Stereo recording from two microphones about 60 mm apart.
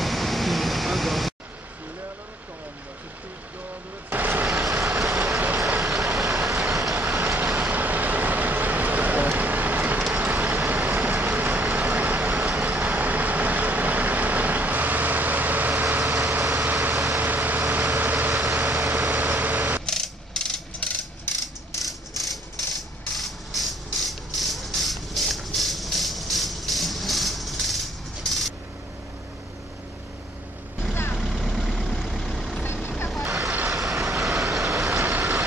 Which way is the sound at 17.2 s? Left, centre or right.
Right.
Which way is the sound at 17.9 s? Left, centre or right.
Right.